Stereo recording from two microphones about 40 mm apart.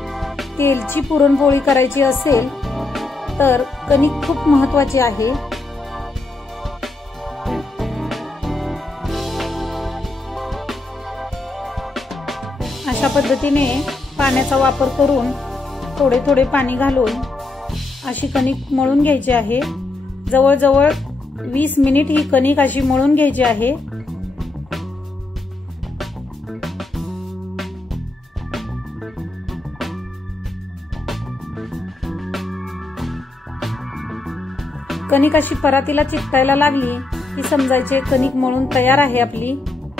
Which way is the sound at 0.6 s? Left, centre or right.
Left.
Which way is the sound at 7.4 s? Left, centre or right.
Centre.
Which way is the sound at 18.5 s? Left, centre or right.
Left.